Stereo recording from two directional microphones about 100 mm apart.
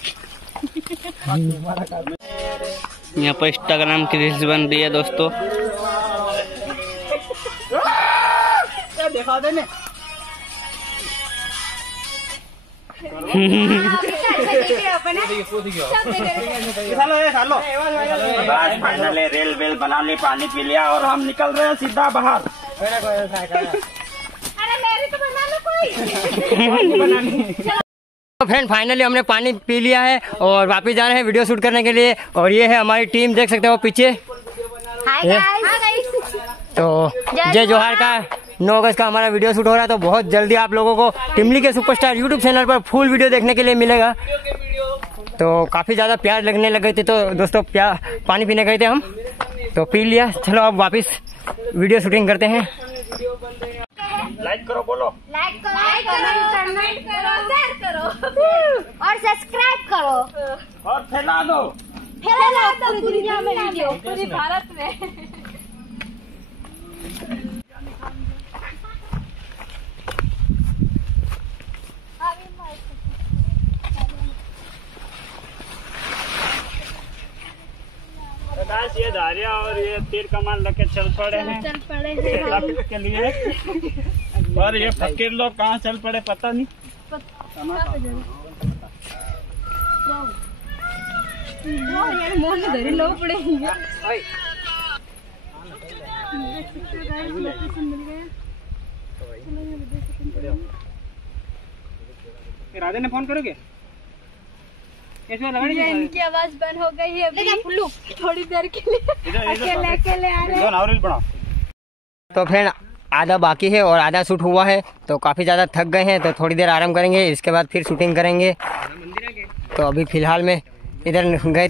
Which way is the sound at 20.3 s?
5° left (ahead or behind).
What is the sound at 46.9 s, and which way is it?
A man's voice, 35° right (ahead or behind).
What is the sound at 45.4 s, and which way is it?
A man's voice, 25° right (ahead or behind).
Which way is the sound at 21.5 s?
15° right (ahead or behind).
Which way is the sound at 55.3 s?
20° right (ahead or behind).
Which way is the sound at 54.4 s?
5° left (ahead or behind).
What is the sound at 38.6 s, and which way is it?
A man's voice, 30° right (ahead or behind).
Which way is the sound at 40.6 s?
20° right (ahead or behind).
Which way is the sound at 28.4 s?
Centre (ahead or behind).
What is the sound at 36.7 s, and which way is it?
Speech, 5° left (ahead or behind).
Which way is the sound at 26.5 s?
15° right (ahead or behind).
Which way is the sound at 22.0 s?
20° right (ahead or behind).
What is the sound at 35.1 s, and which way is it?
A woman's voice, 25° right (ahead or behind).